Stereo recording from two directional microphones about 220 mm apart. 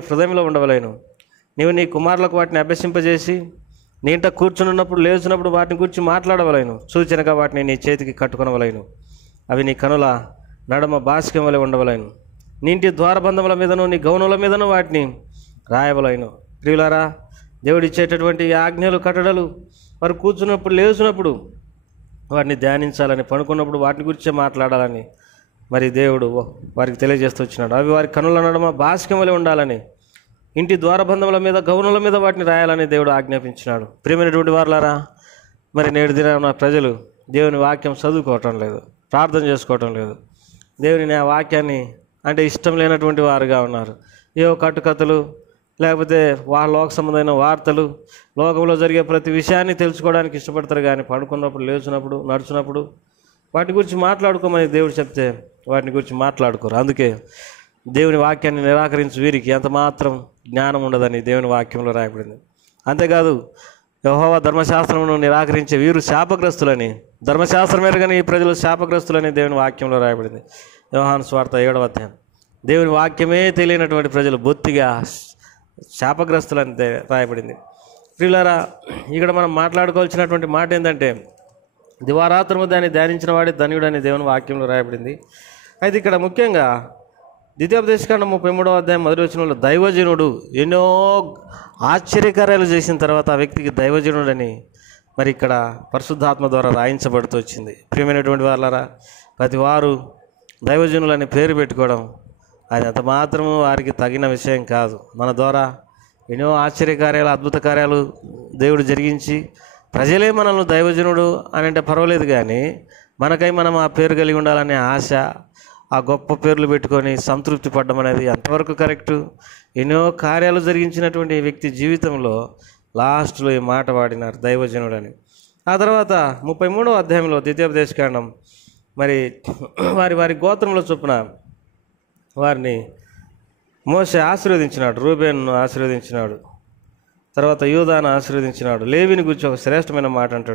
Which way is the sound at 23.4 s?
50° right (ahead or behind).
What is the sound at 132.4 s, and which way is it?
A man's voice, 50° right (ahead or behind).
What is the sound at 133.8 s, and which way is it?
A man's voice, 50° right (ahead or behind).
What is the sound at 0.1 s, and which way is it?
A man's voice, 50° right (ahead or behind).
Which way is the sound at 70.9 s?
50° right (ahead or behind).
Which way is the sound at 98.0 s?
50° right (ahead or behind).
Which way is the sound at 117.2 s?
45° right (ahead or behind).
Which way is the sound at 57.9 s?
50° right (ahead or behind).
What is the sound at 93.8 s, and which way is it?
A man's voice, 50° right (ahead or behind).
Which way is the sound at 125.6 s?
50° right (ahead or behind).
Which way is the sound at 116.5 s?
50° right (ahead or behind).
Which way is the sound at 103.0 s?
50° right (ahead or behind).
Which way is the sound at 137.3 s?
50° right (ahead or behind).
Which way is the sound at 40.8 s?
50° right (ahead or behind).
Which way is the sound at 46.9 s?
50° right (ahead or behind).